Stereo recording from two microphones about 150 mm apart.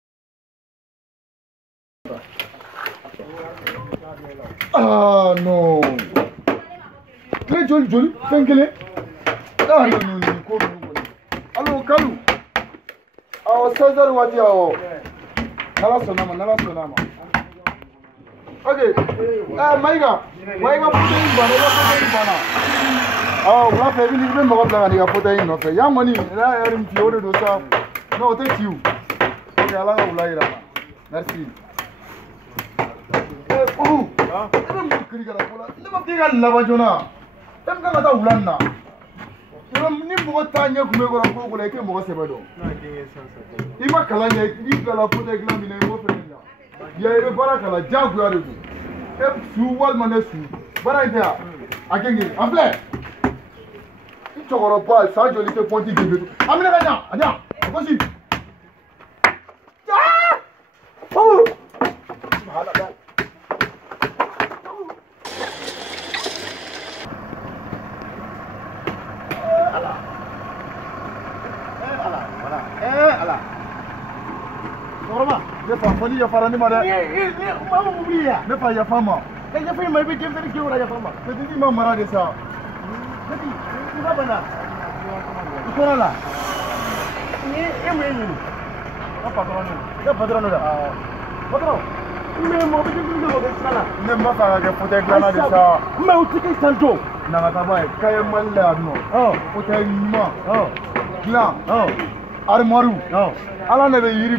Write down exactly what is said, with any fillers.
Ah non. Très joli, joli. Fengele. Ah non, non, non. Alors, Kalou. Ah, seize heures, on va dire. Nala sonama, nala sonama. Ok. Ah, Maïga. Maïga, pote une bana, pote une bana. Ah, on va faire une livre, mais on va faire une pote une autre. Y'a money. Là, il y a une théorie de ça. Non, thank you. Ok, Allah, on l'a eu là. Merci. Eh, oh. Ah. Il va me dire que la vajona. Tu me dis que tu as tu ni mɔgɔ t'a ɲɛ kun bɛ kɔrɔ ko ko la I kɛ mɔgɔ sɛbɛ dɔn I ma kalan ɲɛ I bila poteau dilan min na I b'o fɛnɛ ɲa ya I bɛ baara kalan diyagoya de don e su walima ne su baara in tɛ yan a kɛ n an filɛ I cɛkɔrɔba san joli tɛ pɔnti de bɛ a minɛ ka ɲa a ɲa a gosi oh ne fa foli ya fara ni ma dɛ eh eh ma mo bi ya ne fa ya fama e ya fa ma bi tem fere ki ora ya fama te di ma mara de sa te di ni ba bana ko la ni e mo ni ka patron ni ka patron da ah patron me mo bi ti ko de sala ne ma fa ga pote glana de sa me o tiki santo na ga ta ba ka e malla no oh pote ma oh glan oh armoire oh ala ne be yiri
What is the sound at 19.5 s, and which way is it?
A man's voice, 5° right (ahead or behind).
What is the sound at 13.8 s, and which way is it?
Speech, 5° right (ahead or behind).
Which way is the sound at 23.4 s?
Centre (ahead or behind).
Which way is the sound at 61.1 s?
5° left (ahead or behind).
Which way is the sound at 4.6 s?
50° right (ahead or behind).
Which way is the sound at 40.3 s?
10° right (ahead or behind).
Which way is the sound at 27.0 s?
5° right (ahead or behind).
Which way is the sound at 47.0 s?
Centre (ahead or behind).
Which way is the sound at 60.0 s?
15° right (ahead or behind).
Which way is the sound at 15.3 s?
5° left (ahead or behind).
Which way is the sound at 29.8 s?
10° left (ahead or behind).